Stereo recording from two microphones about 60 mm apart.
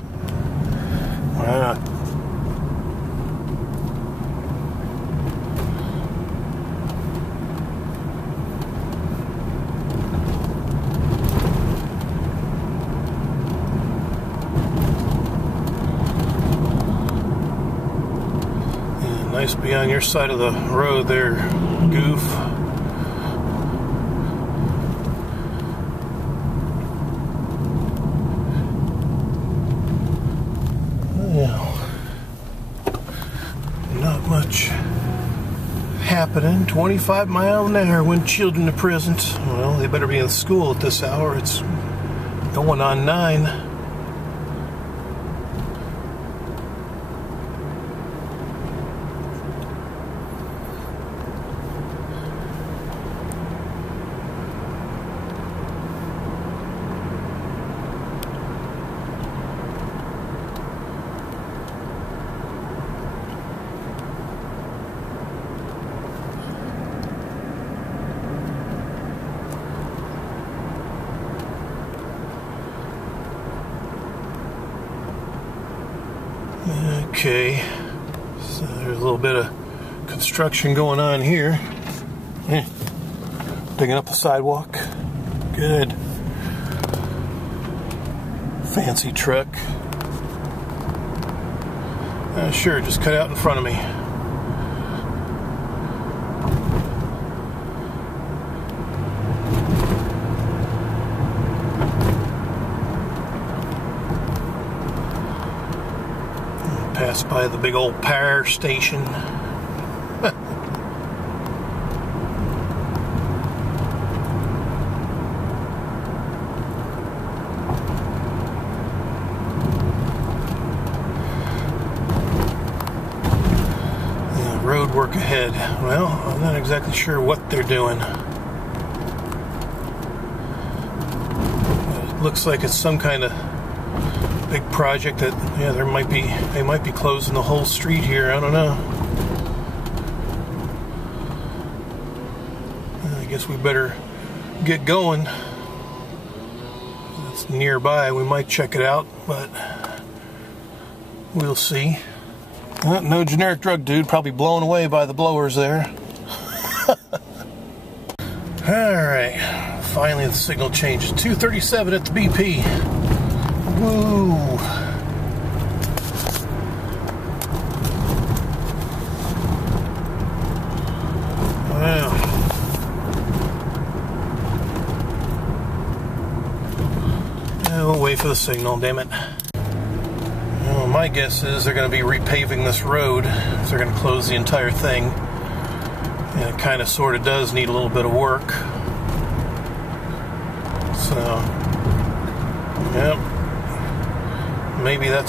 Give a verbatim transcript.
Voilà. Nice to be on your side of the road there, Goof. Well, not much happening. twenty-five mile an hour when children are present. Well, they better be in school at this hour. It's going on nine. Okay, so there's a little bit of construction going on here. Eh, digging up the sidewalk. Good. Fancy truck. Uh, sure, just cut out in front of me. Pass by the big old power station. Yeah, road work ahead. Well, I'm not exactly sure what they're doing. It looks like it's some kind of big project that, yeah, there might be, they might be closing the whole street here. I don't know. I guess we better get going. It's nearby. We might check it out, but we'll see. Uh, no generic drug dude, probably blown away by the blowers there. Alright, finally the signal changes. two thirty-seven at the B P. Woo! Wow. Yeah, we'll wait for the signal, damn it. Well, my guess is they're going to be repaving this road. So they're going to close the entire thing. And it kind of sort of does need a little bit of work. So, yep. Maybe that's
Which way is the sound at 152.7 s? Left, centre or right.
Left.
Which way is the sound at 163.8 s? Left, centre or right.
Centre.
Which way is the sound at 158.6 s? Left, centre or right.
Centre.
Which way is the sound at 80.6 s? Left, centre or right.
Left.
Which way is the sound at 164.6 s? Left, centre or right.
Centre.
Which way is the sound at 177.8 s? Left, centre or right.
Centre.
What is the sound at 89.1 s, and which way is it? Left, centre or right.
Speech, centre.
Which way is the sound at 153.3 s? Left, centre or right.
Centre.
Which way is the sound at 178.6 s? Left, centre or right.
Left.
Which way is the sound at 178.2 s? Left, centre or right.
Centre.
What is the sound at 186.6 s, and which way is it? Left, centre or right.
Speech, centre.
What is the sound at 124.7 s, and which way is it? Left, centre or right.
Speech, centre.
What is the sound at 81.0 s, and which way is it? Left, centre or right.
Speech, left.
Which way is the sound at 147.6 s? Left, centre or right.
Centre.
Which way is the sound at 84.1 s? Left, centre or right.
Left.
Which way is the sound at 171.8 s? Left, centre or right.
Centre.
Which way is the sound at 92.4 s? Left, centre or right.
Centre.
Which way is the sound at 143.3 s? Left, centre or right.
Centre.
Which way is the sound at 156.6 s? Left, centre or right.
Centre.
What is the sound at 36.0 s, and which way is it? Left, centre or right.
Speech, centre.